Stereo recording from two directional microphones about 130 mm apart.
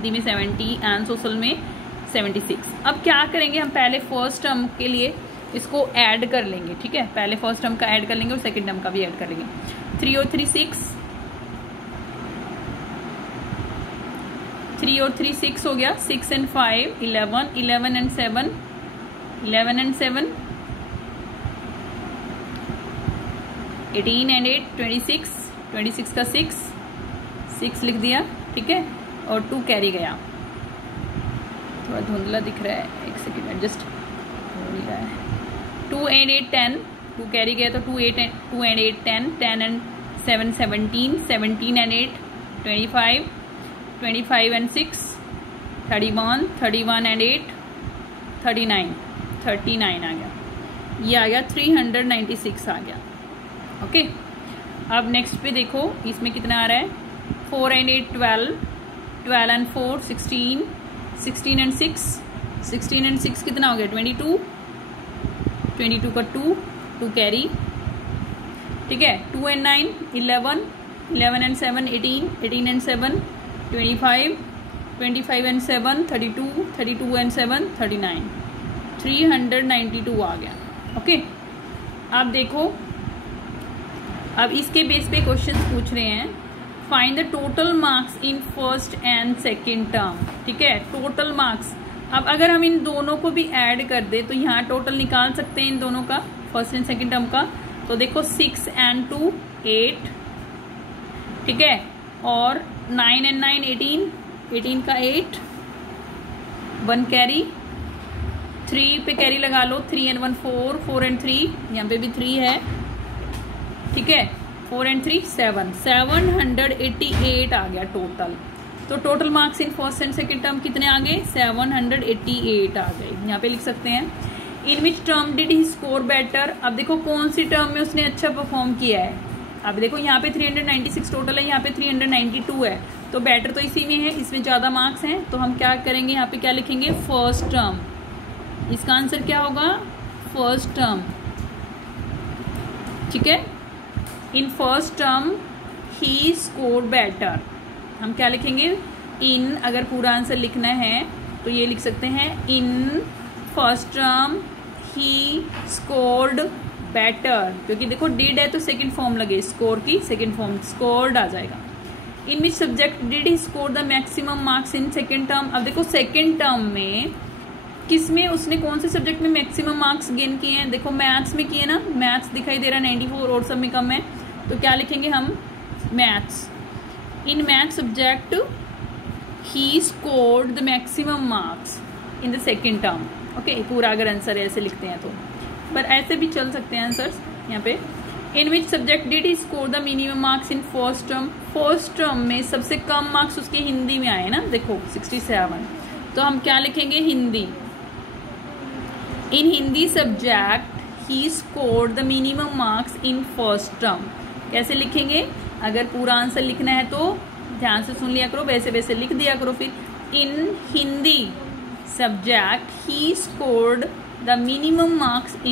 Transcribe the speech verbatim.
में seventy and social में seventy six. अब क्या करेंगे हम, पहले फर्स्ट टर्म के लिए इसको ऐड कर लेंगे, ठीक है। पहले फर्स्ट टर्म का ऐड कर लेंगे और सेकंड टर्म का भी ऐड कर लेंगे। थ्री और थ्री सिक्स, थ्री और थ्री सिक्स हो गया, six and five eleven, eleven and seven eleven and seven eighteen and eight twenty six, twenty six का सिक्स, सिक्स लिख दिया, ठीक है, और टू कैरी गया। थोड़ा धुंधला दिख रहा है, एक सेकेंड एडजस्ट हो नहीं रहा है। To and eight ten, to carry गया तो to eight and to and eight ten, ten and seven seventeen, seventeen and eight twenty five, twenty five and six thirty one, thirty one and eight thirty nine, thirty nine आ गया, ये आ गया three hundred ninety six आ गया। Okay okay. अब next पे देखो इसमें कितना आ रहा है, four and eight twelve, twelve and four sixteen, sixteen and six, sixteen and six कितना हो गया, ट्वेंटी टू, ट्वेंटी टू का टू, टू कैरी, ठीक है। To and nine eleven, eleven and seven eighteen, eighteen and seven twenty five, twenty five and seven thirty two, thirty two and seven thirty nine, three hundred ninety two आ गया। Okay okay. अब देखो, अब इसके base पे question पूछ रहे हैं, find the total marks in first and second term, ठीक है, टोटल मार्क्स। अब अगर हम इन दोनों को भी ऐड कर दे तो यहाँ टोटल निकाल सकते हैं इन दोनों का, फर्स्ट एंड सेकेंड टर्म का। तो देखो सिक्स एंड टू एट, ठीक है, और nine and nine eighteen, eighteen का एट, वन कैरी, थ्री पे कैरी लगा लो, three and one four, four and three, यहाँ पे भी थ्री है, ठीक है, four and three seven, seven hundred eighty eight आ गया टोटल। तो total marks in first and second term कितने आ गए, सेवन हंड्रेड एट्टी एट आ गए। यहाँ पे लिख सकते हैं, इन which term did he score better. अब देखो कौन सी टर्म में उसने अच्छा परफॉर्म किया है। अब देखो यहाँ पे three hundred ninety six total है, यहाँ पे थ्री हंड्रेड नाइन्टी टू है, तो बेटर तो इसी में है, इसमें ज्यादा मार्क्स हैं। तो हम क्या करेंगे, यहाँ पे क्या लिखेंगे, फर्स्ट टर्म। इसका आंसर क्या होगा, फर्स्ट टर्म, ठीक है। In first term he score better, हम क्या लिखेंगे, इन, अगर पूरा आंसर लिखना है तो ये लिख सकते हैं, in first term he scored better, क्योंकि देखो डिड है तो सेकंड फॉर्म लगे, स्कोर की सेकंड फॉर्म स्कोर्ड आ जाएगा। इन which subject did he score the maximum marks in second term. अब देखो सेकंड टर्म में किसमें उसने कौन से सब्जेक्ट में मैक्सिमम मार्क्स गेन किए हैं, देखो मैथ्स में किए ना, मैथ्स दिखाई दे रहा है नाइन्टी फोर और सब में कम है, तो क्या लिखेंगे हम, maths. In maths subject he scored the maximum marks in the second term. Okay, पूरा अगर आंसर ऐसे लिखते हैं तो, पर ऐसे भी चल सकते हैं आंसर्स यहाँ पे। इन which subject did he score the minimum marks in first term. First term में सबसे कम मार्क्स उसके हिंदी में आए ना, देखो सिक्सटी सेवन, तो हम क्या लिखेंगे, हिंदी। इन Hindi subject he scored the minimum marks in first term. कैसे लिखेंगे, अगर पूरा आंसर लिखना है तो ध्यान से सुन लिया करो, वैसे वैसे लिख दिया करो। फिर इन Hindi subject he scored the minimum marks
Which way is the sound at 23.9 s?
15° left (ahead or behind).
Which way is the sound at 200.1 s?
20° left (ahead or behind).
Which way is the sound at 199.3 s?
40° left (ahead or behind).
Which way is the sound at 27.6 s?
15° left (ahead or behind).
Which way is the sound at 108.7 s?
15° left (ahead or behind).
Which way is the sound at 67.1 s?
30° left (ahead or behind).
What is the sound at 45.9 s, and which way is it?
A woman's voice, 10° left (ahead or behind).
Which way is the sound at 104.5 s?
40° left (ahead or behind).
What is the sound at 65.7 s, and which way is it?
Speech, 35° left (ahead or behind).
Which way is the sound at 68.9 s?
15° left (ahead or behind).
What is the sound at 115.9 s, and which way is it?
A woman's voice, 45° left (ahead or behind).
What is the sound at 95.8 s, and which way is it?
A woman's voice, 15° left (ahead or behind).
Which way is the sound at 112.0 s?
40° left (ahead or behind).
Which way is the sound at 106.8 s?
15° left (ahead or behind).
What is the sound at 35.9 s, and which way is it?
A woman's voice, 10° left (ahead or behind).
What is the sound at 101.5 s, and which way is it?
A woman's voice, 15° left (ahead or behind).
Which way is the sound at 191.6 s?
15° left (ahead or behind).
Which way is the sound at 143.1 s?
30° left (ahead or behind).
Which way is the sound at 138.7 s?
35° left (ahead or behind).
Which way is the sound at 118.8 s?
20° left (ahead or behind).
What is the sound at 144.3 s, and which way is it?
A woman's voice, 20° left (ahead or behind).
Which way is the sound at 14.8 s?
15° left (ahead or behind).